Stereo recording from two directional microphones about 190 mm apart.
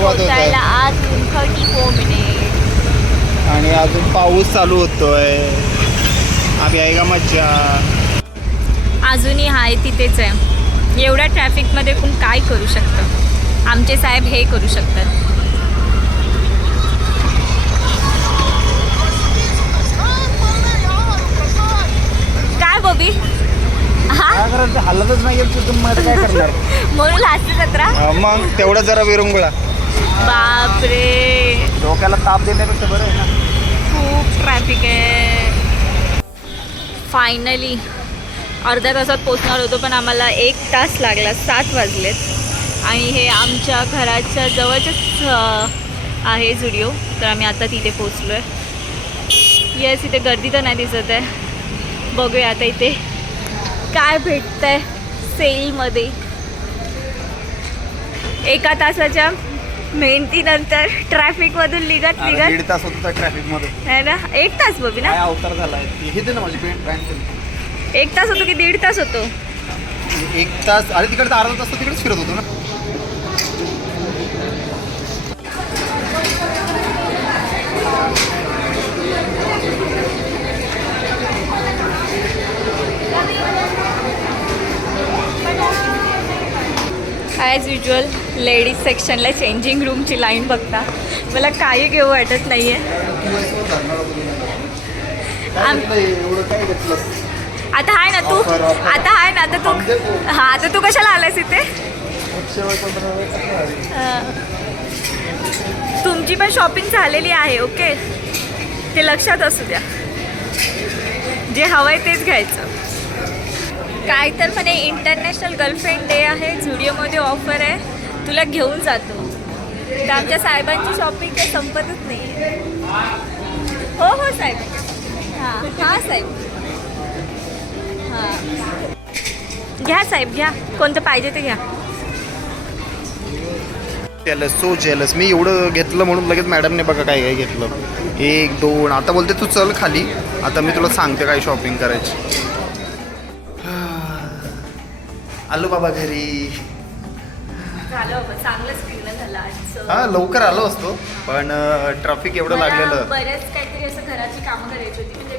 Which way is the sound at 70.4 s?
30° right (ahead or behind).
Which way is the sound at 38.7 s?
Centre (ahead or behind).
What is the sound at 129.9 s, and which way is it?
A woman's voice, 10° right (ahead or behind).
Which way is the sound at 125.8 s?
20° left (ahead or behind).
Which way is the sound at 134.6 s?
20° right (ahead or behind).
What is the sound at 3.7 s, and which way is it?
Speech, 25° right (ahead or behind).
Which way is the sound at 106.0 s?
10° right (ahead or behind).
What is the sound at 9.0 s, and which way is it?
Speech, centre (ahead or behind).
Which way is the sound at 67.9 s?
10° right (ahead or behind).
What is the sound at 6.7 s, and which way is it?
Speech, 40° right (ahead or behind).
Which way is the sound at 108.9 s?
10° right (ahead or behind).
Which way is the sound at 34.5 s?
5° right (ahead or behind).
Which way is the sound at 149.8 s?
5° left (ahead or behind).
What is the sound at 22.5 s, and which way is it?
Vehicle, 20° right (ahead or behind).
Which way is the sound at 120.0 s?
10° left (ahead or behind).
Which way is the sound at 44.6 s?
Centre (ahead or behind).